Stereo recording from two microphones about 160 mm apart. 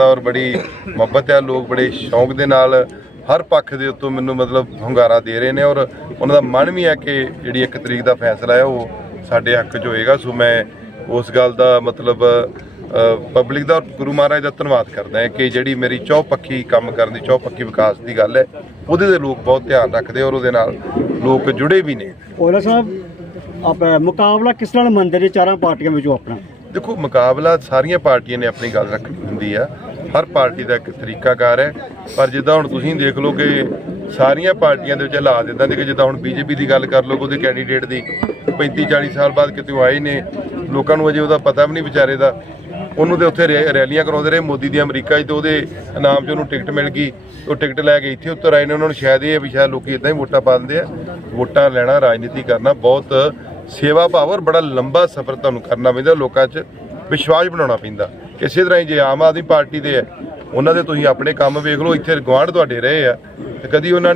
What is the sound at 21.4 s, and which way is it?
Speech, 5° right (ahead or behind).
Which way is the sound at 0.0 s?
Centre (ahead or behind).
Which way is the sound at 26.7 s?
5° right (ahead or behind).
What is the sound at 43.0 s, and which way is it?
A man's voice, 10° right (ahead or behind).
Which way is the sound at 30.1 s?
10° right (ahead or behind).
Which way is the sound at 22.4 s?
45° left (ahead or behind).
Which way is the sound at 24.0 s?
45° left (ahead or behind).